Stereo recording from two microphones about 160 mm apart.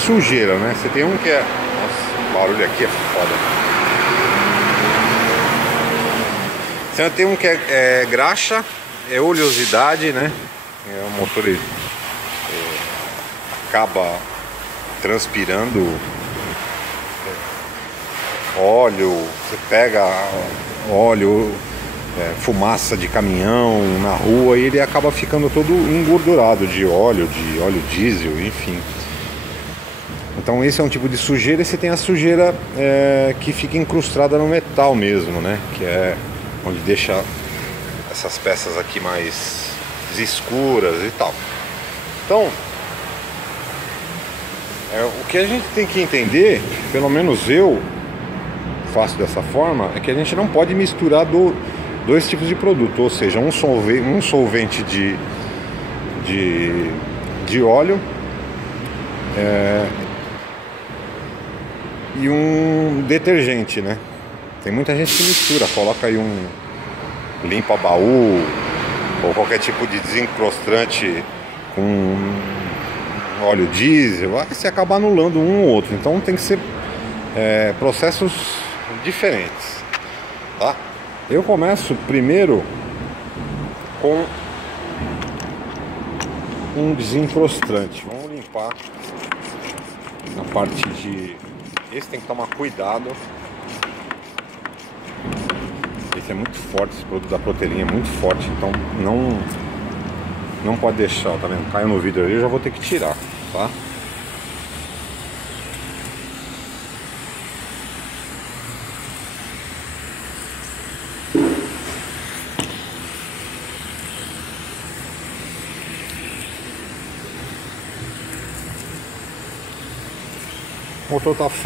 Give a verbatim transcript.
sujeira, né? Você tem um que é... Nossa, o barulho aqui é foda. Você tem um que é, é graxa, é oleosidade, né? É um motor que é, acaba transpirando óleo. Você pega óleo, é, fumaça de caminhão na rua e ele acaba ficando todo engordurado de óleo, de óleo diesel, enfim. Então esse é um tipo de sujeira. E você tem a sujeira é, que fica incrustada no metal mesmo, né? Que é onde deixa essas peças aqui mais escuras e tal. Então é, o que a gente tem que entender, pelo menos eu faço dessa forma, é que a gente não pode misturar do, dois tipos de produto, ou seja, um solvente, um solvente de, de, de óleo é, e um detergente, né? Tem muita gente que mistura, coloca aí um limpa baú ou qualquer tipo de desencrostante com óleo diesel, aí você acaba anulando um ou outro. Então tem que ser é, processos diferentes, tá? Eu começo primeiro com um desencrostante. Vamos limpar a parte de... Esse tem que tomar cuidado. Esse é muito forte, esse produto da Protelinha é muito forte, então não não pode deixar, tá vendo? Caiu no vidro ali, eu já vou ter que tirar, tá? O motor tá frio.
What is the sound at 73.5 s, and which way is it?
Speech, 30° left (ahead or behind).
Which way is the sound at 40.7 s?
Centre (ahead or behind).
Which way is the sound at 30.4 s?
20° left (ahead or behind).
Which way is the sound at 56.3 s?
15° left (ahead or behind).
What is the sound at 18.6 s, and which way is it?
Speech, 15° left (ahead or behind).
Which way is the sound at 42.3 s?
10° left (ahead or behind).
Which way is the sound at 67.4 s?
15° left (ahead or behind).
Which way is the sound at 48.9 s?
20° left (ahead or behind).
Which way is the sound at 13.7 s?
10° left (ahead or behind).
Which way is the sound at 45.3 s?
10° left (ahead or behind).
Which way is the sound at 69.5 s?
20° left (ahead or behind).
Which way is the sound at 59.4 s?
15° left (ahead or behind).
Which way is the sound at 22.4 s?
15° left (ahead or behind).